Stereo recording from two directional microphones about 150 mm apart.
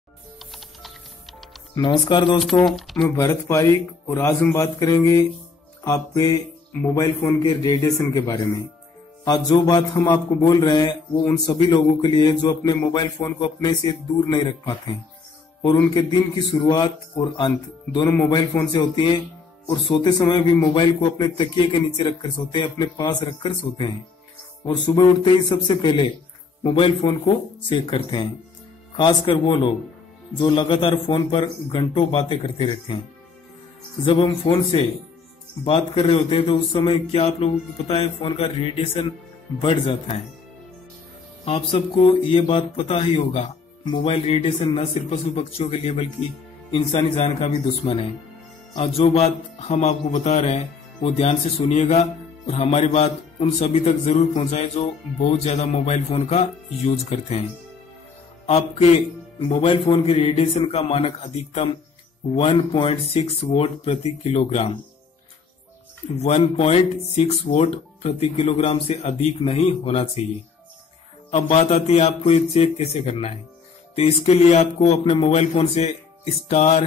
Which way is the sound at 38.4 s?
40° left (ahead or behind).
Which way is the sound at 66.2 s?
45° left (ahead or behind).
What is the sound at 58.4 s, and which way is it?
A man's voice, 45° left (ahead or behind).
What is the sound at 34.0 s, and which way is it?
A man's voice, 35° left (ahead or behind).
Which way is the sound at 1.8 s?
30° left (ahead or behind).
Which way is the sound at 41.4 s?
40° left (ahead or behind).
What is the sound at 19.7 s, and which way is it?
A man's voice, 30° left (ahead or behind).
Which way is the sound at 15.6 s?
25° left (ahead or behind).